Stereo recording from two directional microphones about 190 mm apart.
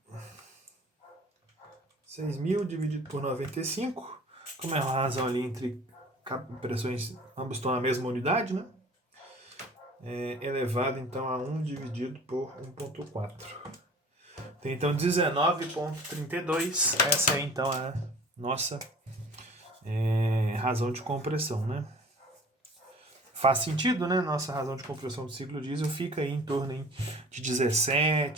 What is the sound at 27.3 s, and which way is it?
Speech, 40° right (ahead or behind).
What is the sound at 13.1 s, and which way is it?
Speech, 30° right (ahead or behind).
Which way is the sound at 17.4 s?
20° right (ahead or behind).